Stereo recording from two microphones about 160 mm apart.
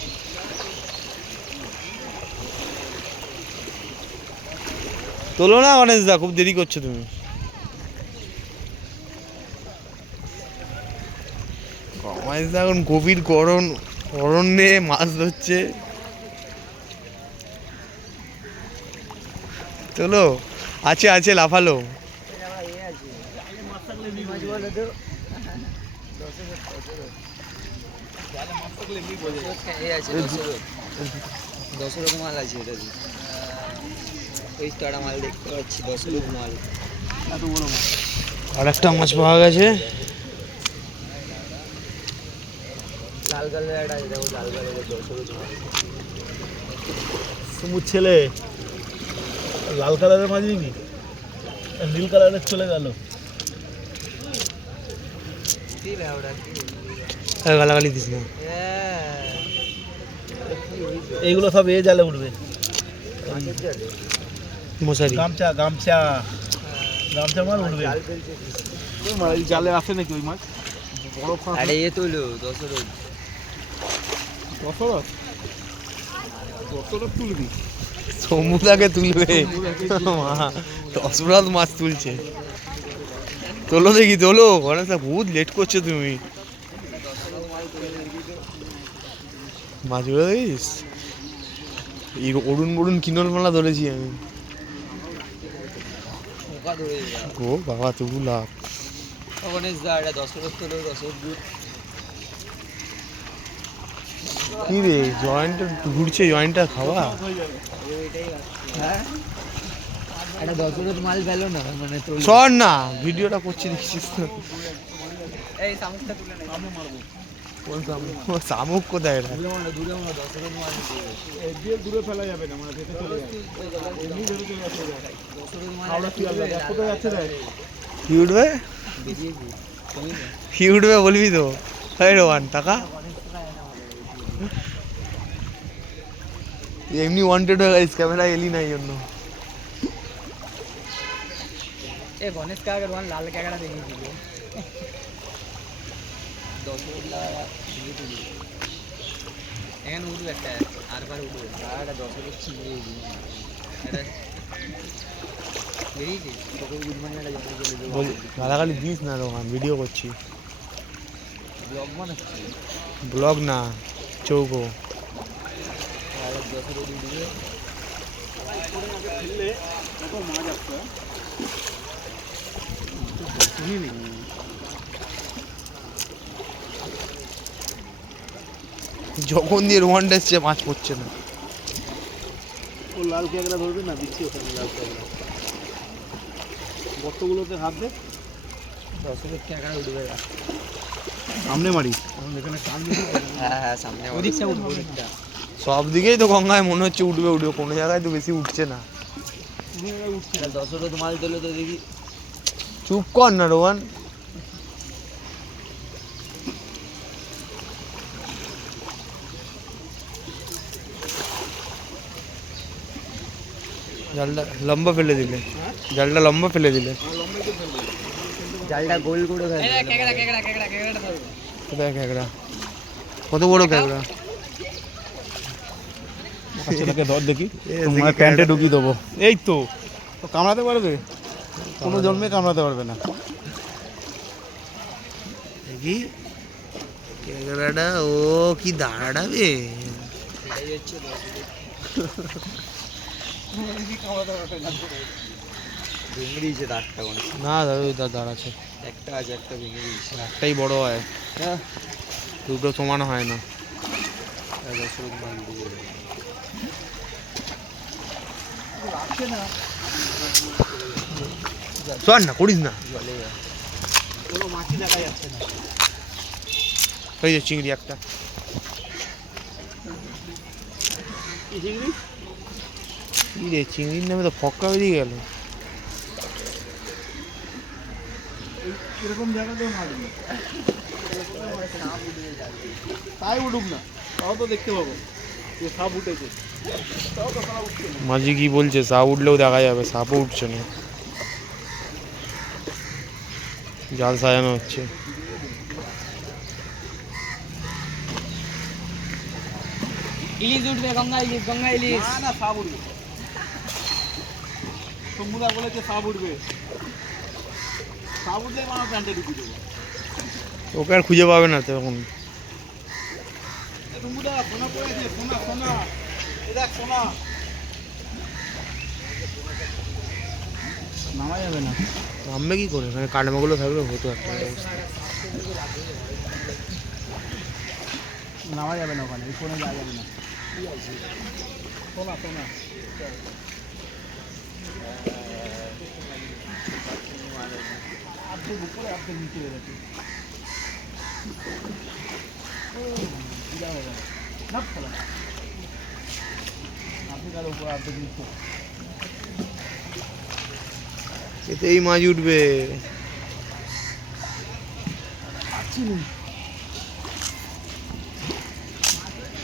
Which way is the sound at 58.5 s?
35° left (ahead or behind).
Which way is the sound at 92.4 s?
10° right (ahead or behind).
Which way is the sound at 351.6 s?
5° right (ahead or behind).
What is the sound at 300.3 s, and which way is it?
Speech, 50° left (ahead or behind).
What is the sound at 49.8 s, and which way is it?
Speech, 5° right (ahead or behind).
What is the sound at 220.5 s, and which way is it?
Speech, 70° left (ahead or behind).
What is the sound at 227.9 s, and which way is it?
Speech, 20° left (ahead or behind).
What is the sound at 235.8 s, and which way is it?
Speech, centre (ahead or behind).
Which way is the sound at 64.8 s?
5° left (ahead or behind).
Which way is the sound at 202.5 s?
25° left (ahead or behind).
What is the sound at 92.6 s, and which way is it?
Speech, 15° left (ahead or behind).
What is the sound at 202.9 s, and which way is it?
Speech, 30° left (ahead or behind).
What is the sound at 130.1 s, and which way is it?
Speech, 10° right (ahead or behind).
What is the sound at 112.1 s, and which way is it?
Speech, centre (ahead or behind).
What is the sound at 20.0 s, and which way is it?
Speech, 5° right (ahead or behind).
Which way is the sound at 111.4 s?
50° left (ahead or behind).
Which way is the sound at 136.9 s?
20° left (ahead or behind).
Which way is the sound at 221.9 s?
20° left (ahead or behind).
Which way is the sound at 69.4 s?
5° right (ahead or behind).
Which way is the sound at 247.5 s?
10° right (ahead or behind).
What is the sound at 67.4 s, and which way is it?
Speech, centre (ahead or behind).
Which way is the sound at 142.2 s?
15° left (ahead or behind).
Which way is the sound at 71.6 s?
30° left (ahead or behind).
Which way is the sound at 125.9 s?
35° right (ahead or behind).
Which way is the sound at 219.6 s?
90° left.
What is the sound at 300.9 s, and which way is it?
Speech, 35° left (ahead or behind).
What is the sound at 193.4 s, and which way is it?
Speech, 30° left (ahead or behind).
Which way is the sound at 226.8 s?
40° left (ahead or behind).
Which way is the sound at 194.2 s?
65° left (ahead or behind).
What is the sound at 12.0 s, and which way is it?
Boat, 10° right (ahead or behind).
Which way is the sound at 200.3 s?
50° left (ahead or behind).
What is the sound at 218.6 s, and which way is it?
Speech, 15° left (ahead or behind).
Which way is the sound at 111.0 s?
60° left (ahead or behind).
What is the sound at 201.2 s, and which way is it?
Speech, 40° left (ahead or behind).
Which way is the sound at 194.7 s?
45° left (ahead or behind).